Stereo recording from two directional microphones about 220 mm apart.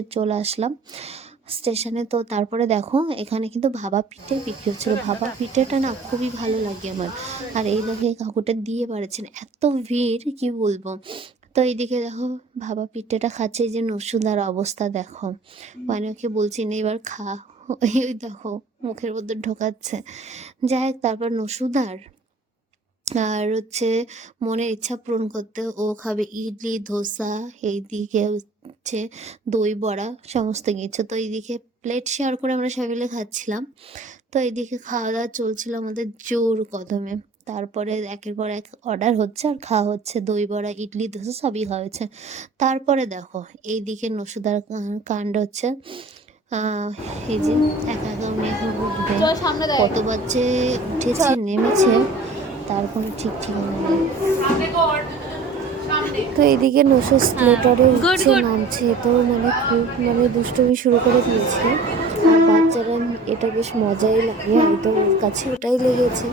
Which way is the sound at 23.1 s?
30° right (ahead or behind).